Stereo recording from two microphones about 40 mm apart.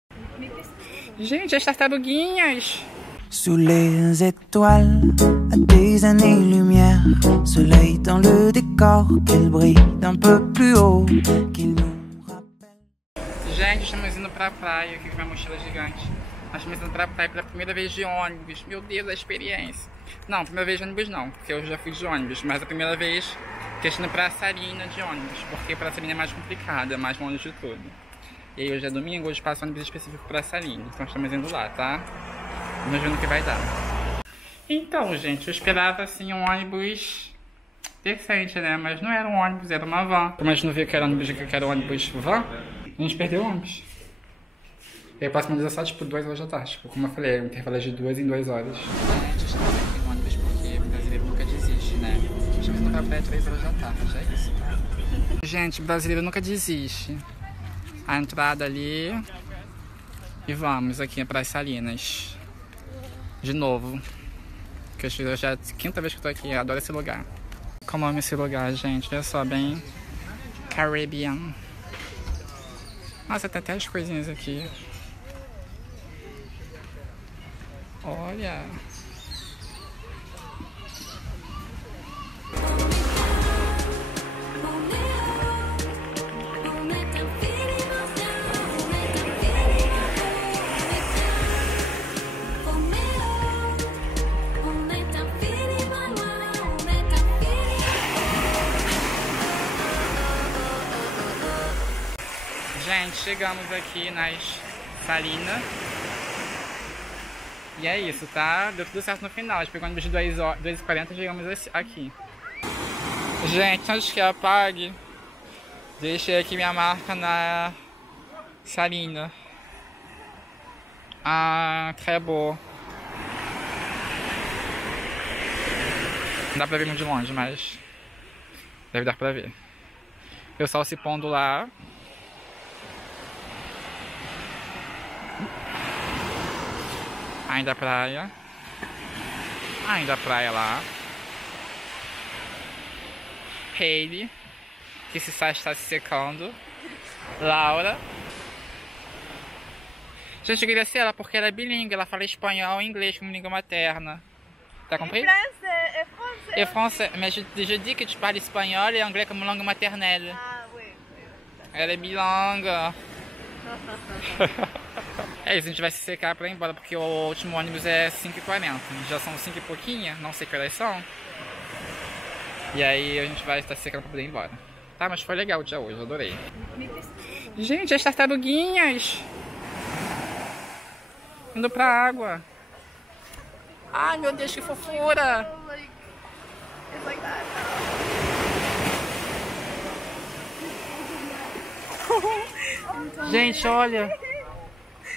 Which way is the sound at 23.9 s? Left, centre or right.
Centre.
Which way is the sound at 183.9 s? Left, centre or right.
Centre.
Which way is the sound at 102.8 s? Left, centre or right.
Centre.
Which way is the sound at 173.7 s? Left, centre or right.
Right.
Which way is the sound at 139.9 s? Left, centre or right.
Centre.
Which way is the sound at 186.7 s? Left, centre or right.
Centre.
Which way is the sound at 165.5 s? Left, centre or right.
Right.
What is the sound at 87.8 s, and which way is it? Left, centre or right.
Music, centre.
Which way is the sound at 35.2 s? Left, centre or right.
Centre.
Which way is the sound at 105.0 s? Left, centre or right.
Centre.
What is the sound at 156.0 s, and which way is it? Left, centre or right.
Speech, right.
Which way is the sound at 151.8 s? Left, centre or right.
Right.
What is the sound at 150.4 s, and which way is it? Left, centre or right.
Speech, right.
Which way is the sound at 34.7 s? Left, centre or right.
Right.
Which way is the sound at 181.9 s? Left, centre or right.
Centre.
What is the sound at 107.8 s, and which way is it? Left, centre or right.
Speech, centre.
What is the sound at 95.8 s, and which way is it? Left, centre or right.
Music, centre.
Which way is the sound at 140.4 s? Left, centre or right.
Centre.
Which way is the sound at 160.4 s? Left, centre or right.
Centre.